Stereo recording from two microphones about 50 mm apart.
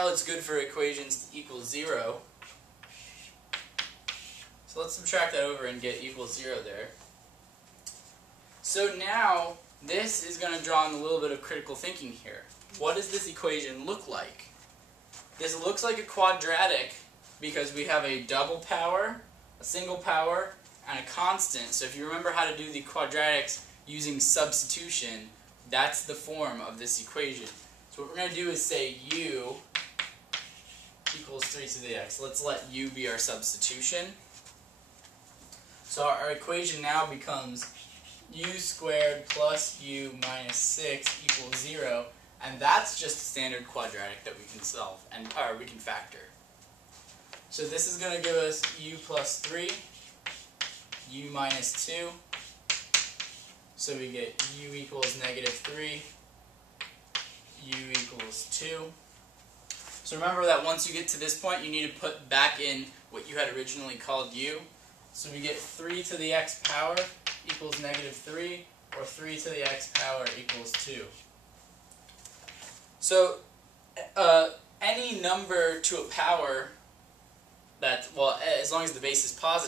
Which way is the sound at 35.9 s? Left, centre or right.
Centre.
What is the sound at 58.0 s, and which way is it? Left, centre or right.
Speech, left.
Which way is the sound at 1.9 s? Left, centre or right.
Centre.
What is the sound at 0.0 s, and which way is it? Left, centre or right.
Speech, centre.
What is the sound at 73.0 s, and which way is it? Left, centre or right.
Speech, centre.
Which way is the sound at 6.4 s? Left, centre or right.
Centre.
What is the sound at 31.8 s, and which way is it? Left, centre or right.
Speech, centre.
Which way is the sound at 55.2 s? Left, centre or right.
Centre.